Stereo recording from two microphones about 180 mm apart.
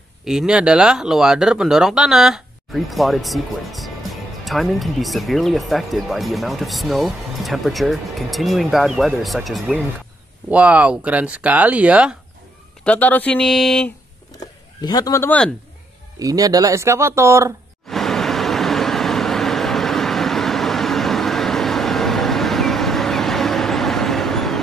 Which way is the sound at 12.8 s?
10° left (ahead or behind).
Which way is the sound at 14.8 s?
20° left (ahead or behind).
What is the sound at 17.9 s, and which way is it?
Vehicle, centre (ahead or behind).